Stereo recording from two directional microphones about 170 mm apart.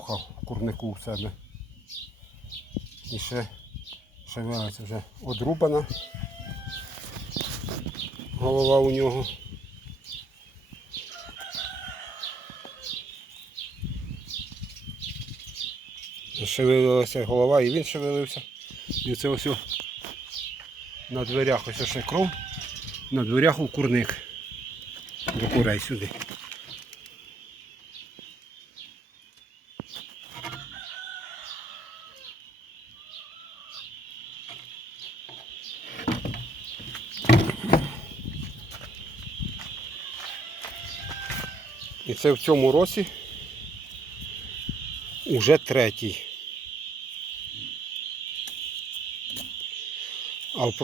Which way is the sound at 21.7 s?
Centre (ahead or behind).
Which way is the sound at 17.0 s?
Centre (ahead or behind).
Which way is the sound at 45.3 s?
5° left (ahead or behind).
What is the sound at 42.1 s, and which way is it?
Speech, centre (ahead or behind).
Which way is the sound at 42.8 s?
Centre (ahead or behind).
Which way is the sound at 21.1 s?
15° right (ahead or behind).